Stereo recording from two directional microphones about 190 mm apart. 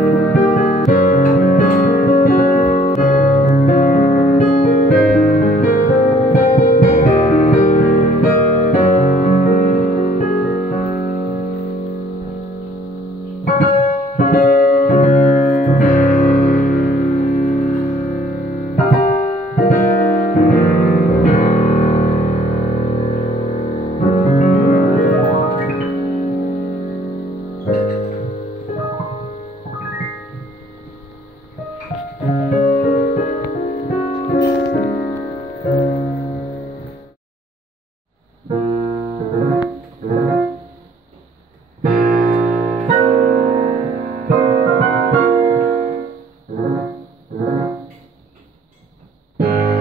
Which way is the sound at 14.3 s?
45° left (ahead or behind).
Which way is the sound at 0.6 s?
40° left (ahead or behind).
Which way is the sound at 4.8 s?
45° left (ahead or behind).